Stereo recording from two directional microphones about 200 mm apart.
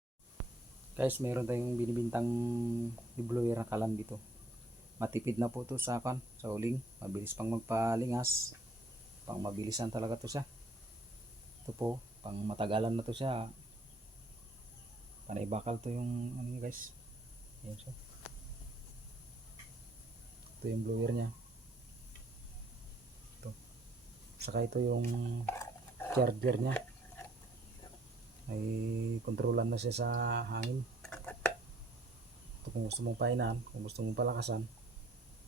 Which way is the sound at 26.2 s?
50° right (ahead or behind).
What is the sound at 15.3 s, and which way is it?
Speech, 35° right (ahead or behind).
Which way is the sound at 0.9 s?
10° right (ahead or behind).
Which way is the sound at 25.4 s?
15° left (ahead or behind).